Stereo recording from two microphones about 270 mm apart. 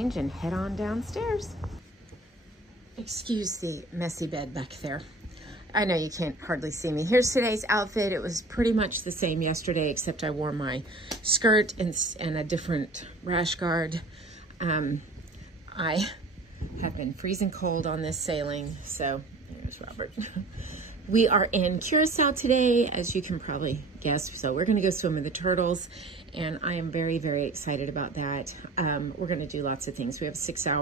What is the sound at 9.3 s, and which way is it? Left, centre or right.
A woman's voice, right.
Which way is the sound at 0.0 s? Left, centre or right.
Centre.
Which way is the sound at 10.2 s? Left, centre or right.
Centre.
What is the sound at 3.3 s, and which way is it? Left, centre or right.
A woman's voice, centre.